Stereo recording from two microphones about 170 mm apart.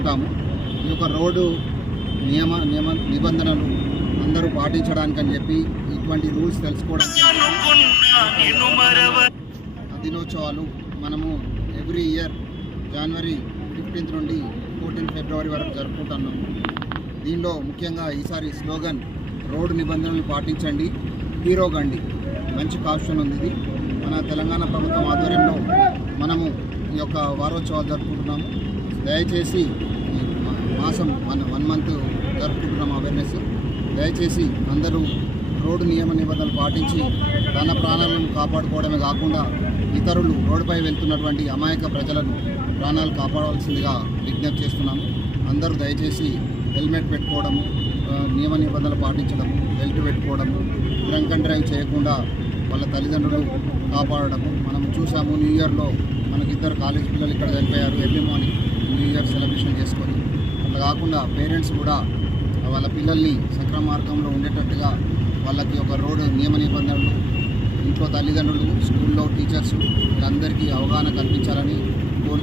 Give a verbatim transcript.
ఈ యొక్క రోడ్డు నియమ నియమ నిబంధనలు అందరూ పాటించడానికని చెప్పి ఇటువంటి రూల్స్ తెలుసుకోవడానికి దినోత్సవాలు మనము ఎవ్రీ ఇయర్ జనవరి ఫిఫ్టీన్త్ నుండి ఫోర్టీన్త్ ఫిబ్రవరి వరకు జరుపుకుంటున్నాం. దీనిలో ముఖ్యంగా ఈసారి స్లోగన్ రోడ్డు నిబంధనలు పాటించండి, హీరో గండి. మంచి కాషన్ ఉంది. ఇది మన తెలంగాణ ప్రభుత్వం ఆధ్వర్యంలో మనము ఈ యొక్క వారోత్సవాలు జరుపుకుంటున్నాము. దయచేసి మాసం వన్ వన్ మంత్ జరుపుకుంటున్నాము అవేర్నెస్. దయచేసి అందరూ రోడ్డు నియమ నిబంధనలు పాటించి తన ప్రాణాలను కాపాడుకోవడమే కాకుండా ఇతరులు రోడ్డుపై వెళ్తున్నటువంటి అమాయక ప్రజలను ప్రాణాలు కాపాడవలసిందిగా విజ్ఞప్తి చేస్తున్నాము. అందరూ దయచేసి హెల్మెట్ పెట్టుకోవడము, నియమ నిబంధనలు పాటించడము, బెల్ట్ పెట్టుకోవడము, డ్రంక్ అండ్ డ్రైవ్ చేయకుండా వాళ్ళ తల్లిదండ్రులు కాపాడడము. మనం చూసాము న్యూ ఇయర్లో మనకి ఇద్దరు కాలేజ్ పిల్లలు ఇక్కడ చనిపోయారు early morning new year celebration చేసుకొని. అట్లా కాకుండా పేరెంట్స్ కూడా వాళ్ళ పిల్లల్ని సక్రమ మార్గంలో ఉండేటట్టుగా వాళ్ళకి ఒక రోడ్డు నియమ నిబంధనలు ఇంట్లో తల్లిదండ్రులు, స్కూల్లో టీచర్స్ వీళ్ళందరికీ అవగాహన కల్పించాలని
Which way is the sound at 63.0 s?
30° right (ahead or behind).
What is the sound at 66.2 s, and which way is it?
Speech, 30° right (ahead or behind).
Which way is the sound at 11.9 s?
Centre (ahead or behind).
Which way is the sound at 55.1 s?
30° right (ahead or behind).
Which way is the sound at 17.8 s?
Centre (ahead or behind).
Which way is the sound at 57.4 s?
35° right (ahead or behind).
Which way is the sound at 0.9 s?
25° right (ahead or behind).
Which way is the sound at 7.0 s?
65° left (ahead or behind).